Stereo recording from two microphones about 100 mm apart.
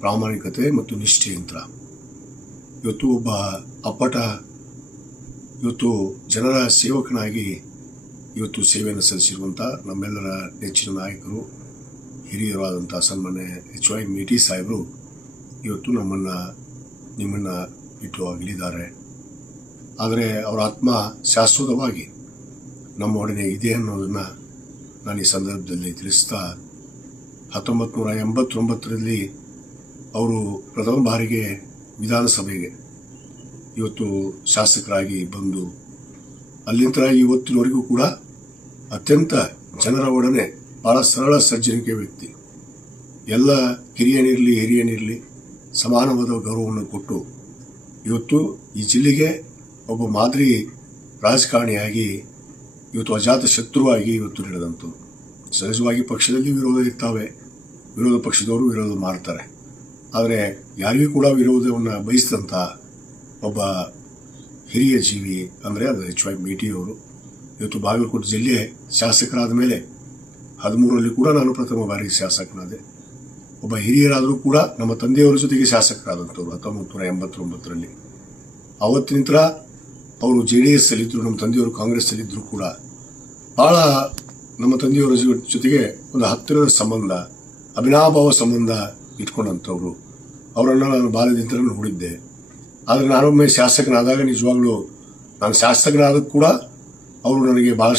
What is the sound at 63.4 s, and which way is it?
A man's voice, 5° left (ahead or behind).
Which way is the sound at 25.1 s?
5° left (ahead or behind).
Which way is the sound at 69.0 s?
15° left (ahead or behind).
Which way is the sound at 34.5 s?
15° left (ahead or behind).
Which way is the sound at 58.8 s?
15° left (ahead or behind).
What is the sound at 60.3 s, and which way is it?
A man's voice, 5° left (ahead or behind).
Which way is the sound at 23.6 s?
10° left (ahead or behind).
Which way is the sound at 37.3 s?
15° left (ahead or behind).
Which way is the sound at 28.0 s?
10° left (ahead or behind).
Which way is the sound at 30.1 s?
15° left (ahead or behind).